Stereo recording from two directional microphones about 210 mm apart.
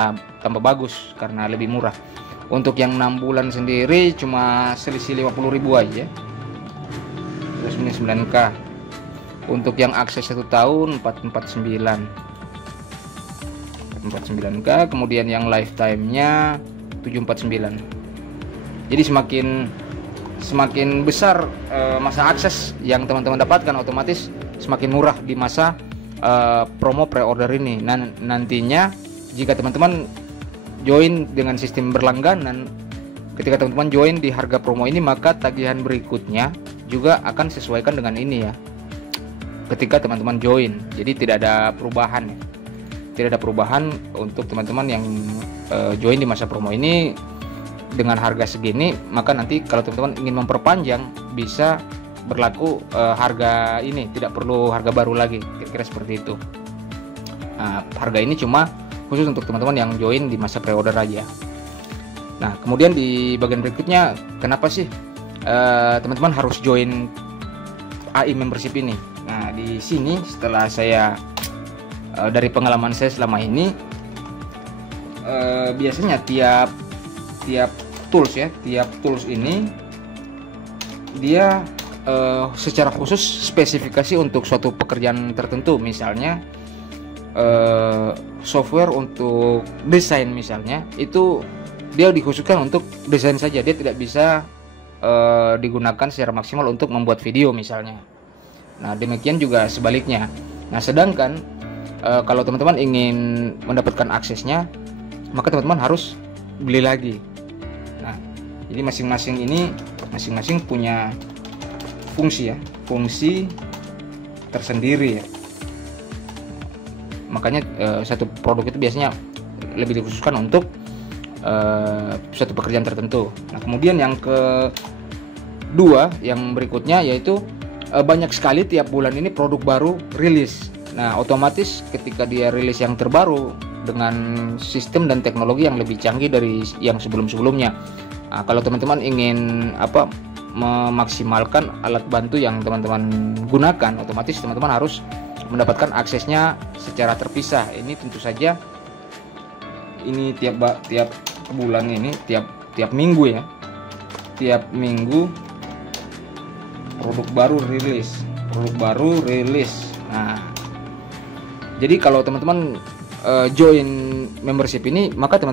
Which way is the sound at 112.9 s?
40° right (ahead or behind).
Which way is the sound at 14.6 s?
40° right (ahead or behind).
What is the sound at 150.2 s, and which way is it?
Speech, 35° right (ahead or behind).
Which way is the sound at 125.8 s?
35° right (ahead or behind).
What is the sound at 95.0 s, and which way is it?
Speech, 40° right (ahead or behind).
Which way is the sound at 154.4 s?
40° right (ahead or behind).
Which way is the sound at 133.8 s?
20° right (ahead or behind).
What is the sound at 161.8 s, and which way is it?
Speech, 35° right (ahead or behind).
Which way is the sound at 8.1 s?
40° right (ahead or behind).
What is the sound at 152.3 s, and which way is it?
Speech, 40° right (ahead or behind).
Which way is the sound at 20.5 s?
40° right (ahead or behind).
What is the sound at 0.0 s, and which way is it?
Speech, 40° right (ahead or behind).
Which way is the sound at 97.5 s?
25° right (ahead or behind).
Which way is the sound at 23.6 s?
35° right (ahead or behind).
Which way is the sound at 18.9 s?
40° right (ahead or behind).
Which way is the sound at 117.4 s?
35° right (ahead or behind).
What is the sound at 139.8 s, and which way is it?
Speech, 35° right (ahead or behind).